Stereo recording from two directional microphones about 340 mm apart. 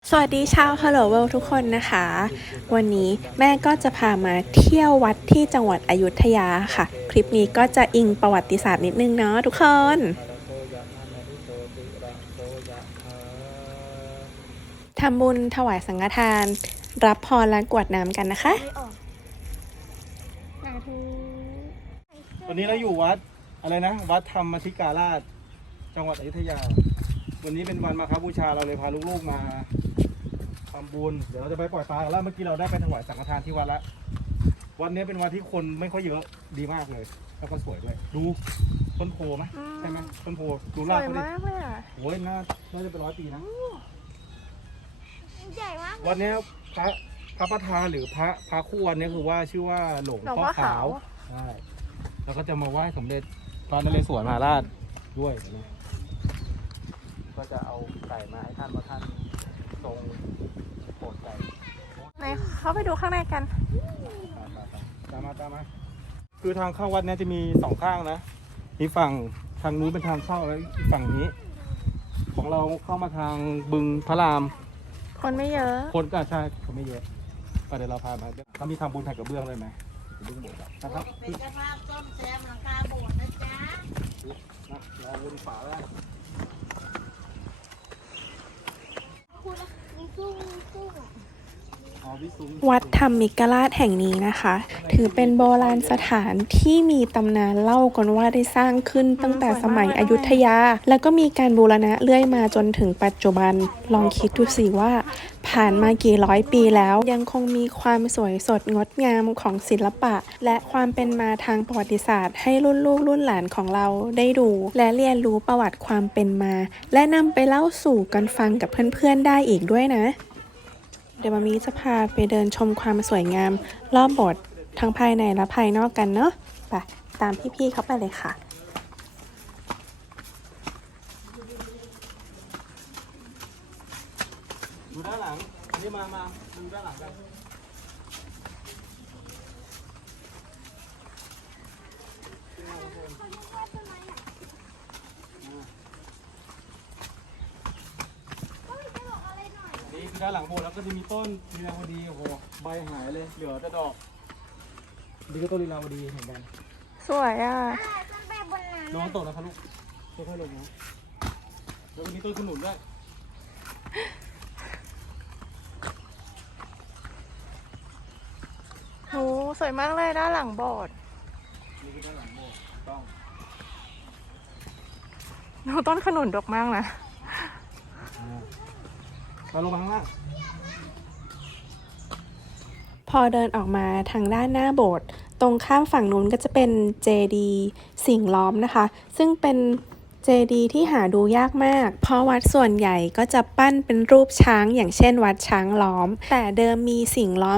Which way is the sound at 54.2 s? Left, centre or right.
Centre.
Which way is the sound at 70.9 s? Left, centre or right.
Right.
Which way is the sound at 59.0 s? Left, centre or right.
Centre.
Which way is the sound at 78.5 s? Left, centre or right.
Centre.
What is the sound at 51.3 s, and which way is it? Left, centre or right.
Speech, right.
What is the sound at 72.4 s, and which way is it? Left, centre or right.
Speech, centre.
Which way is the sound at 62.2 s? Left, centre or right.
Centre.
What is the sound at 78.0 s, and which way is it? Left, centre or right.
Speech, centre.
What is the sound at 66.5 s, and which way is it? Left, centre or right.
Speech, centre.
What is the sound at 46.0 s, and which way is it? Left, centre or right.
Speech, right.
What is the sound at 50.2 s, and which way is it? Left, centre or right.
Speech, centre.